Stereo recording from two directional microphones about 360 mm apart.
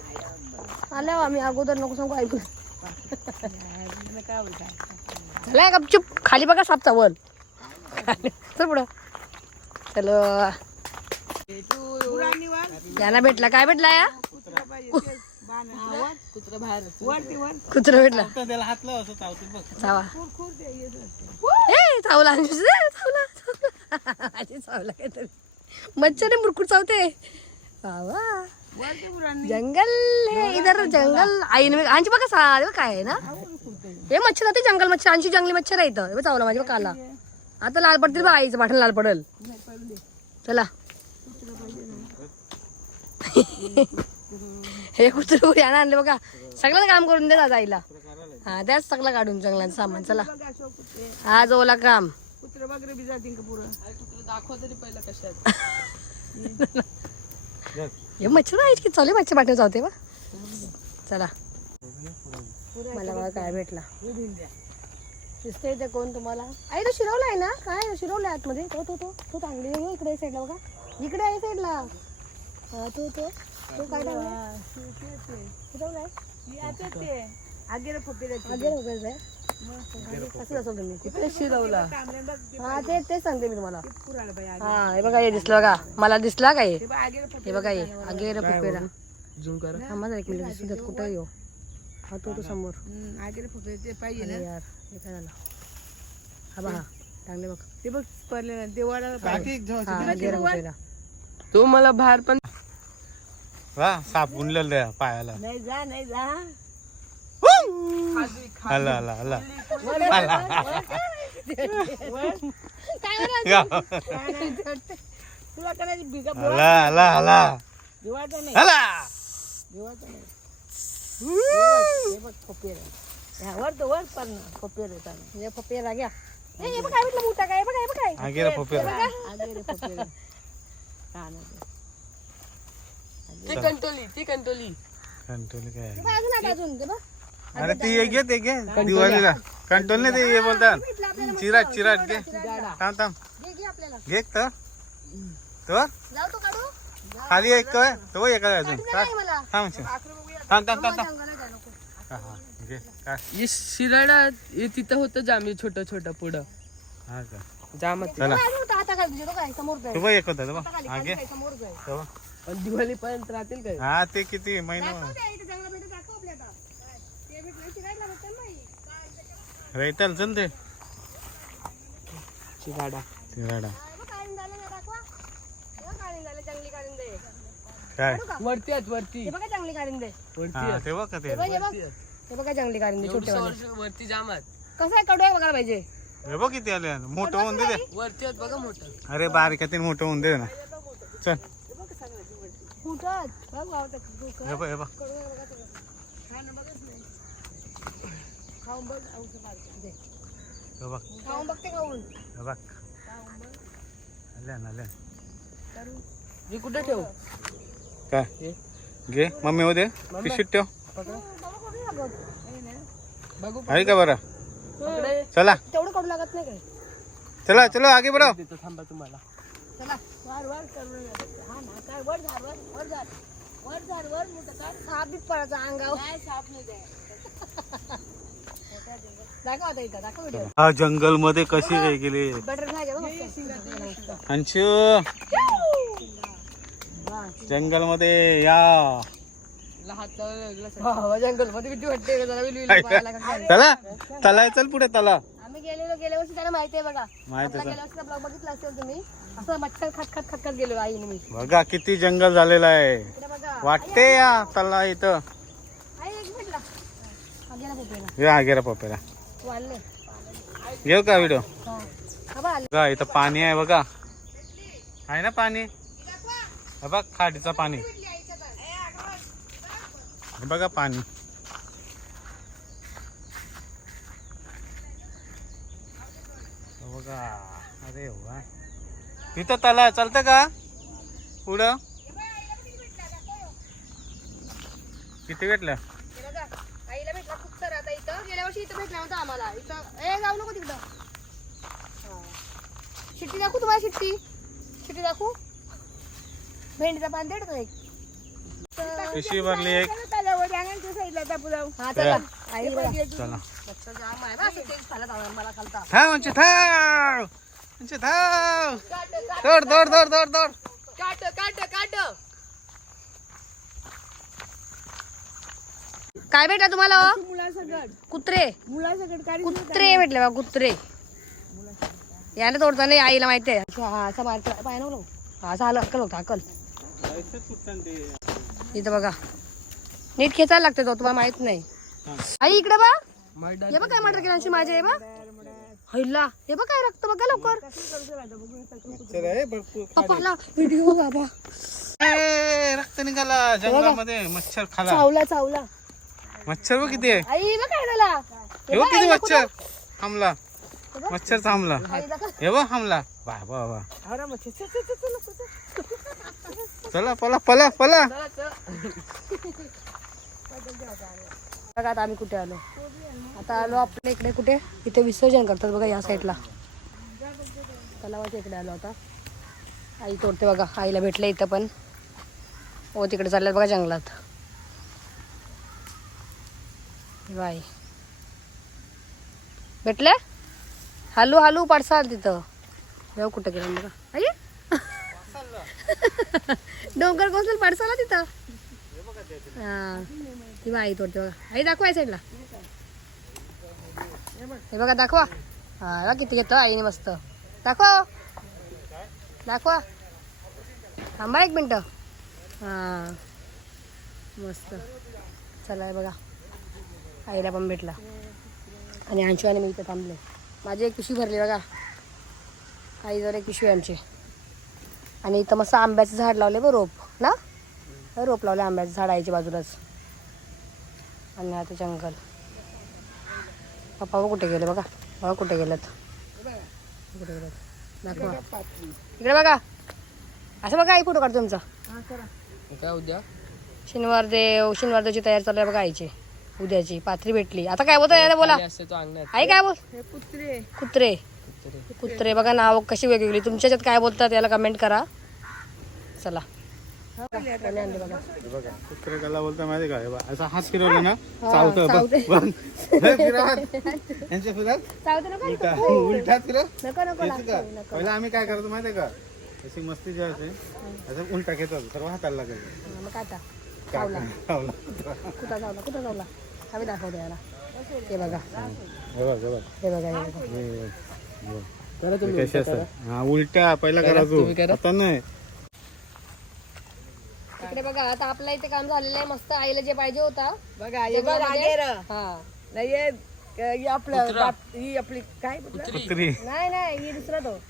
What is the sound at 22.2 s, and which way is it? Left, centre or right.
A woman's voice, centre.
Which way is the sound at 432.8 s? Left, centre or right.
Centre.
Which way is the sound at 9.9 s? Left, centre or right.
Centre.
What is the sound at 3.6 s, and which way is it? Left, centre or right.
Speech, right.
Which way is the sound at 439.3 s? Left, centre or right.
Centre.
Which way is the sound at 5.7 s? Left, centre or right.
Centre.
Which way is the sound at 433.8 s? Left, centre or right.
Centre.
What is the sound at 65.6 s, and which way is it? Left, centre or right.
Speech, centre.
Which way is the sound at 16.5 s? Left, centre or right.
Centre.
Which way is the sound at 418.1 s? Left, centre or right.
Centre.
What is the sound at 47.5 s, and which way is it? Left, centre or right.
Speech, left.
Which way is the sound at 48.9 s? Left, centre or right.
Centre.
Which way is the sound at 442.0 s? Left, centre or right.
Centre.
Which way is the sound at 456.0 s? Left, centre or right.
Centre.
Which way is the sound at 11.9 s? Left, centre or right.
Centre.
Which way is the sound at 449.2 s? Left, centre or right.
Centre.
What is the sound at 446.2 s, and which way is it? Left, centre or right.
Speech, centre.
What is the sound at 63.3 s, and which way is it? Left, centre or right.
Speech, centre.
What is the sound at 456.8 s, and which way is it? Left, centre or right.
Speech, centre.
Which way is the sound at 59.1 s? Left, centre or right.
Centre.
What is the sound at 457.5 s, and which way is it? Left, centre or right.
Speech, centre.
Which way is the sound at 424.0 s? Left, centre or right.
Centre.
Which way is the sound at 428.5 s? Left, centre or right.
Right.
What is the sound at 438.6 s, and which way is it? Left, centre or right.
Speech, centre.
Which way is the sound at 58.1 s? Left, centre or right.
Left.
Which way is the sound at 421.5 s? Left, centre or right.
Centre.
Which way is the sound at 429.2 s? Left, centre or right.
Centre.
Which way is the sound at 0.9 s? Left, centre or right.
Centre.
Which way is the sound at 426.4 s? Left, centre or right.
Right.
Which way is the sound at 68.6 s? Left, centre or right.
Centre.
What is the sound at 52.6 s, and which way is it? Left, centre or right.
Speech, centre.